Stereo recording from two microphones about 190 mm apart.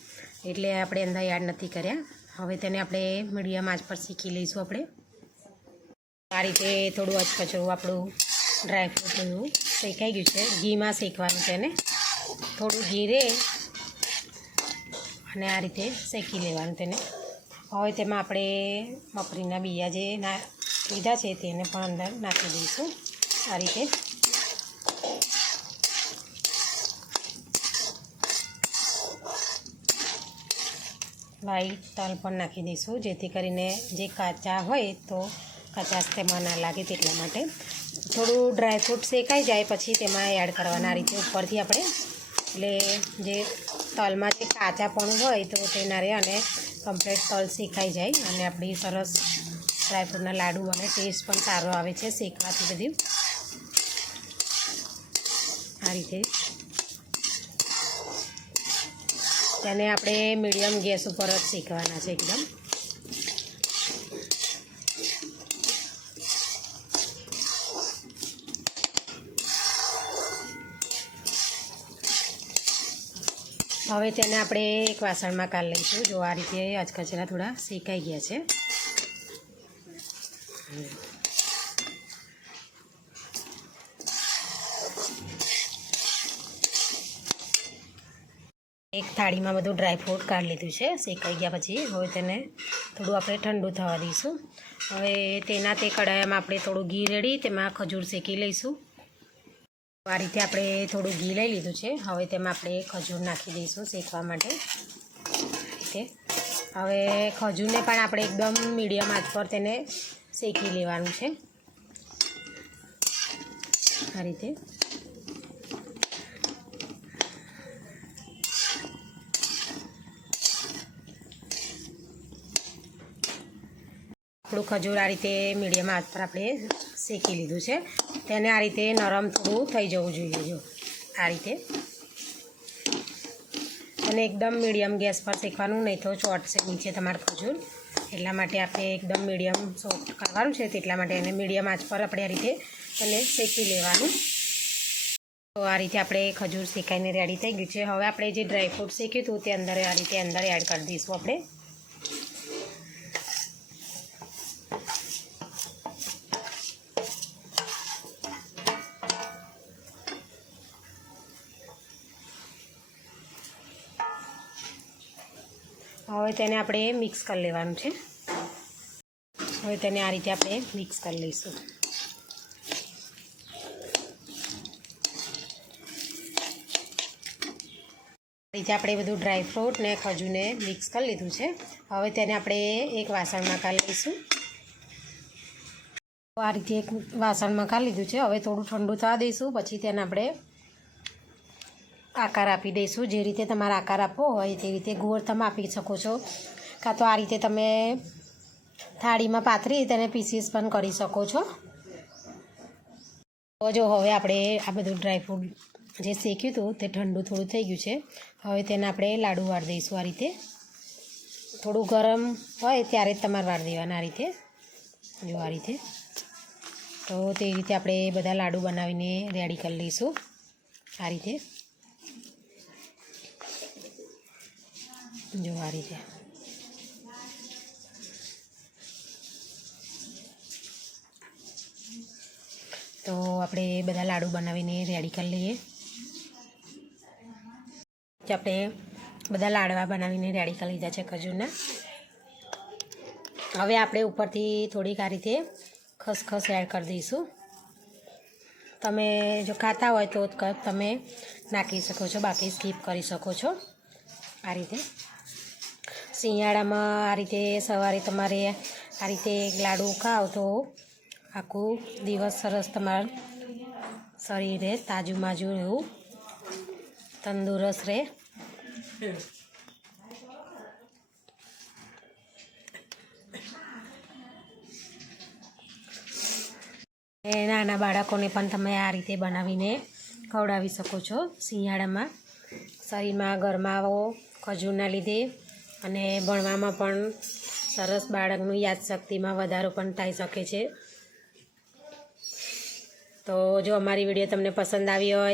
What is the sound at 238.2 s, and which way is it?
Speech, 5° left (ahead or behind).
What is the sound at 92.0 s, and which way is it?
Speech, 10° right (ahead or behind).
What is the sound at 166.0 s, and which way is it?
Speech, 10° left (ahead or behind).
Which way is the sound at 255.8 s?
5° left (ahead or behind).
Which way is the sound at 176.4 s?
Centre (ahead or behind).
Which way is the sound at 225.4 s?
Centre (ahead or behind).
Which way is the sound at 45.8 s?
Centre (ahead or behind).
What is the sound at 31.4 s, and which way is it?
Speech, centre (ahead or behind).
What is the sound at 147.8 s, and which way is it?
A woman's voice, 5° left (ahead or behind).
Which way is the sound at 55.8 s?
Centre (ahead or behind).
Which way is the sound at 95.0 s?
5° left (ahead or behind).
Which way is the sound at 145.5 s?
Centre (ahead or behind).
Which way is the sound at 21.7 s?
10° right (ahead or behind).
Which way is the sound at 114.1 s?
Centre (ahead or behind).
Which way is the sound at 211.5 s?
5° left (ahead or behind).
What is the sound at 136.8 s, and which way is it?
Speech, centre (ahead or behind).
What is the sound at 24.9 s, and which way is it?
Cutlery, 5° right (ahead or behind).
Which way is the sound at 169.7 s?
Centre (ahead or behind).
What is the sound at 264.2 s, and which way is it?
Speech, 10° left (ahead or behind).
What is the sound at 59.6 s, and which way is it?
Dishes, centre (ahead or behind).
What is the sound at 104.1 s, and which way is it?
Speech, 5° left (ahead or behind).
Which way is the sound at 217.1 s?
Centre (ahead or behind).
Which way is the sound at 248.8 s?
5° left (ahead or behind).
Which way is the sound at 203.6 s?
5° left (ahead or behind).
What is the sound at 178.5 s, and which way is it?
Speech, centre (ahead or behind).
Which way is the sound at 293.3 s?
5° left (ahead or behind).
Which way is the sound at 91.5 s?
10° left (ahead or behind).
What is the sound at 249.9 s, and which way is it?
Speech, centre (ahead or behind).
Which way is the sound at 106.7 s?
5° left (ahead or behind).